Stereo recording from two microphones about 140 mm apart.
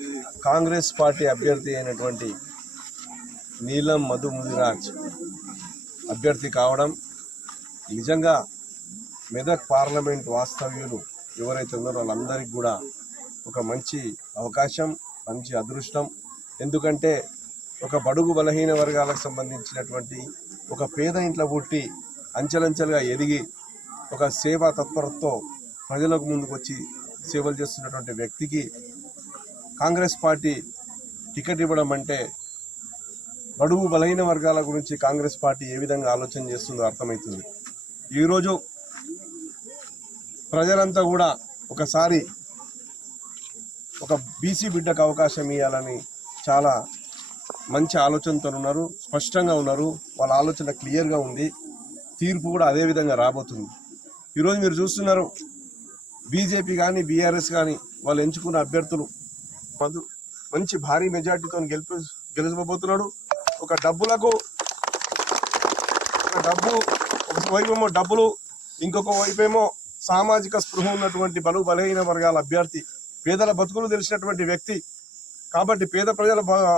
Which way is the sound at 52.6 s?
35° left (ahead or behind).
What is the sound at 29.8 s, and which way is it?
Speech, 35° left (ahead or behind).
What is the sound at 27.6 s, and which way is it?
Speech, 35° left (ahead or behind).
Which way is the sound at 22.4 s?
35° left (ahead or behind).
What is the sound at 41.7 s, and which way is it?
Speech, 35° left (ahead or behind).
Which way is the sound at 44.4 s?
40° left (ahead or behind).